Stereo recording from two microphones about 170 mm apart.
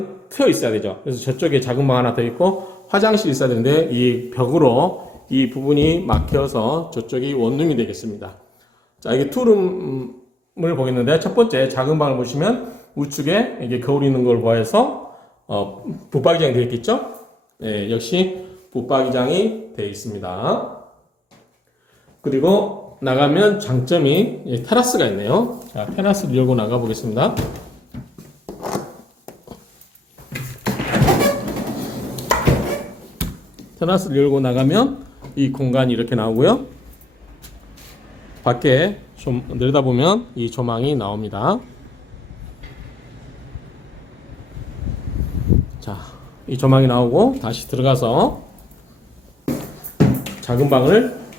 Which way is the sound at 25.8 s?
40° left (ahead or behind).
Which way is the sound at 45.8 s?
25° left (ahead or behind).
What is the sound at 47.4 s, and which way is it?
Speech, 35° left (ahead or behind).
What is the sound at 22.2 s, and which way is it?
Speech, 15° left (ahead or behind).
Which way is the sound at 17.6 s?
25° left (ahead or behind).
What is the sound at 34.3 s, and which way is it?
Speech, 10° left (ahead or behind).